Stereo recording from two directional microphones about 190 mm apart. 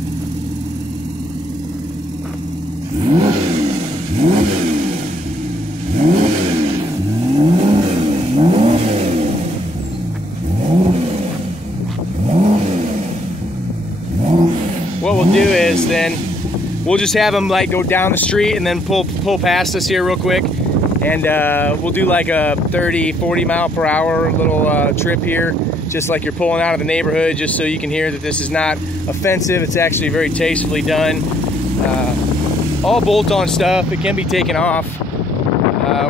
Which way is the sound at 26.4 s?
5° left (ahead or behind).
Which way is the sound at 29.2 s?
15° left (ahead or behind).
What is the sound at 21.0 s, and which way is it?
Speech, 10° left (ahead or behind).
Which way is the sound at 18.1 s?
5° left (ahead or behind).